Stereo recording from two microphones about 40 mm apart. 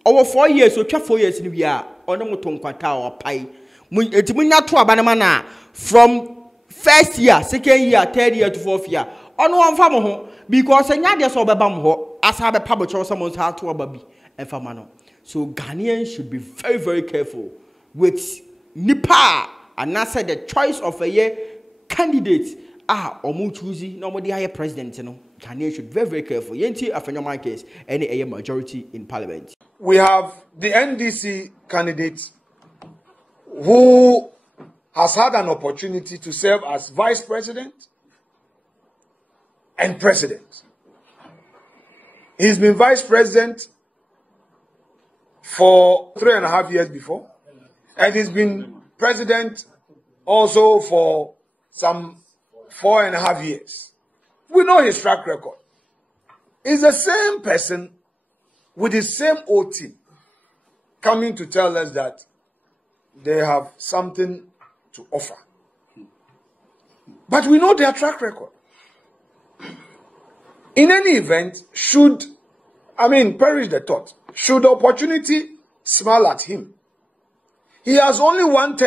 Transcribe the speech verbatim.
Over four years or four years in we are on the Motonquata or Pai. It's not to Abanamana from first year, second year, third year to fourth year. On one farm home because I know there's over Bamho as have a public or someone's heart to a baby and famano. So Ghanaians should be very, very careful with Nipa and I said the choice of a year candidate. Ah, or more choosy, nobody higher president, you know. Ghanaians should be very, very careful. Yenti a phenomenal case, any a majority in parliament. We have the N D C candidate who has had an opportunity to serve as vice president and president. He's been vice president for three and a half years before, and he's been president also for some four and a half years. We know his track record. He's the same person with the same old team coming to tell us that they have something to offer. But we know their track record. In any event, should, I mean, perish the thought, should the opportunity smile at him, he has only one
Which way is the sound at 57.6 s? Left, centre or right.
Left.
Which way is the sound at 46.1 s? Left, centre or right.
Left.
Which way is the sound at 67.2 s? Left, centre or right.
Left.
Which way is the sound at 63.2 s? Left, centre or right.
Left.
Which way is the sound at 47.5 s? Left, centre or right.
Left.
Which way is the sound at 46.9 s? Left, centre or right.
Left.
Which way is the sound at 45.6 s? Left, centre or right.
Left.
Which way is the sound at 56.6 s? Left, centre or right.
Left.